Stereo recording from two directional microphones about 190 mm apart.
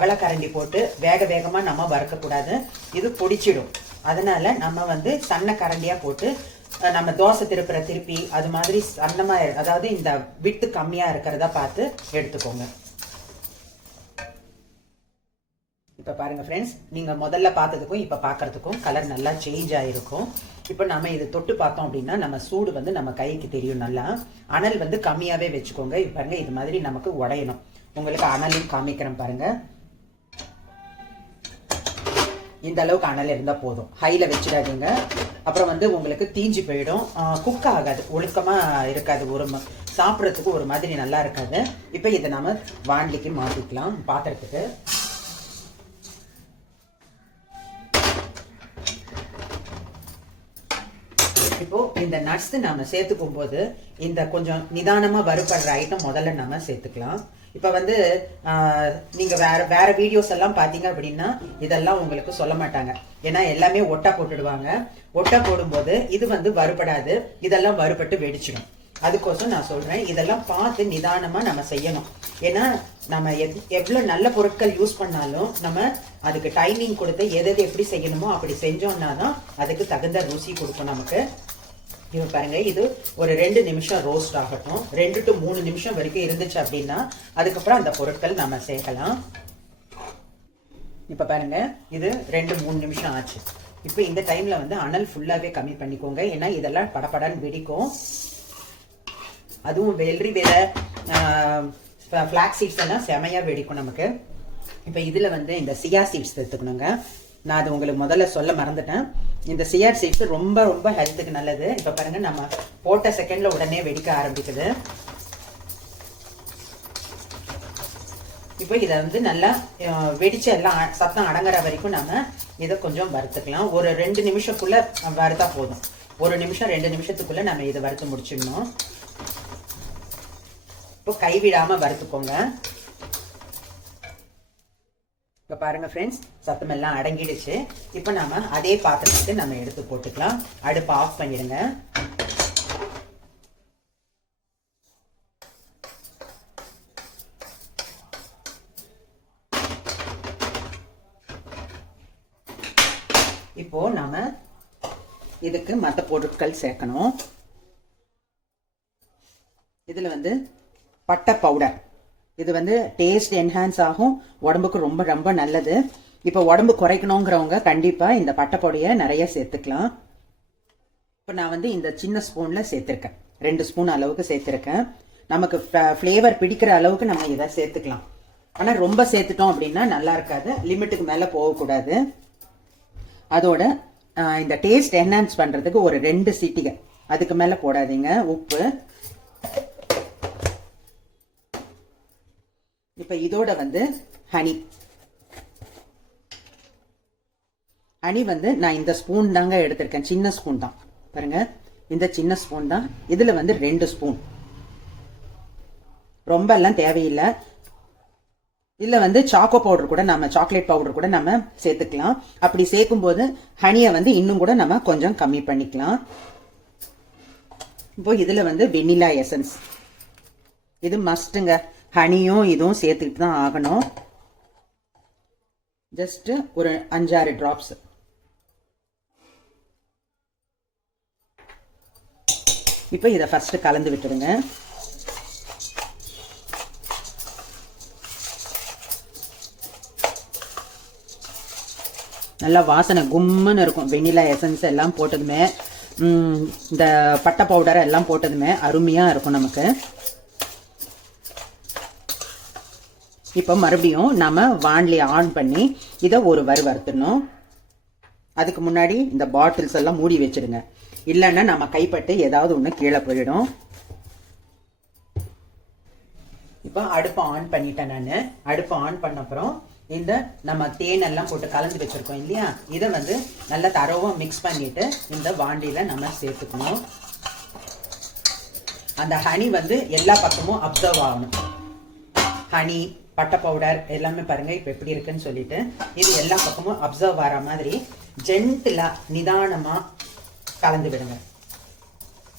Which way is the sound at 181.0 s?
25° right (ahead or behind).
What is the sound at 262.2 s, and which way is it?
Speech, 25° right (ahead or behind).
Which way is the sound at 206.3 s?
25° right (ahead or behind).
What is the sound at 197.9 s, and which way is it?
Speech, 25° right (ahead or behind).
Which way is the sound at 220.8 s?
20° right (ahead or behind).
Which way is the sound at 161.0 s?
15° right (ahead or behind).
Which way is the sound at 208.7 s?
25° right (ahead or behind).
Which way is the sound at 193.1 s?
25° right (ahead or behind).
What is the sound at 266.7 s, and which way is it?
Speech, 20° right (ahead or behind).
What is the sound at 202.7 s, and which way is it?
Speech, 20° right (ahead or behind).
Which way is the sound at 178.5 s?
30° right (ahead or behind).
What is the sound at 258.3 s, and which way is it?
Speech, 20° right (ahead or behind).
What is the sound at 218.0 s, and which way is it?
Speech, 35° right (ahead or behind).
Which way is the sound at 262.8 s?
10° right (ahead or behind).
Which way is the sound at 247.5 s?
25° right (ahead or behind).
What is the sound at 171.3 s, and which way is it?
Speech, 30° right (ahead or behind).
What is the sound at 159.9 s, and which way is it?
Speech, 30° right (ahead or behind).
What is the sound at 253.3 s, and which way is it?
Speech, 25° right (ahead or behind).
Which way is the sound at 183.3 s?
20° right (ahead or behind).